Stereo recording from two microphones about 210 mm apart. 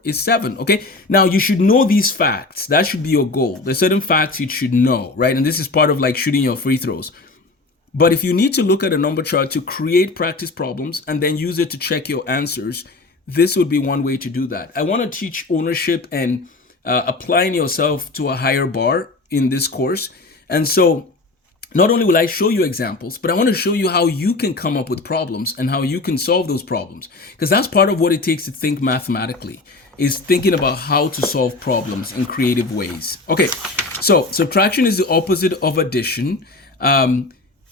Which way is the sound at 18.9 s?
50° left (ahead or behind).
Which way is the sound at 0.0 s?
50° left (ahead or behind).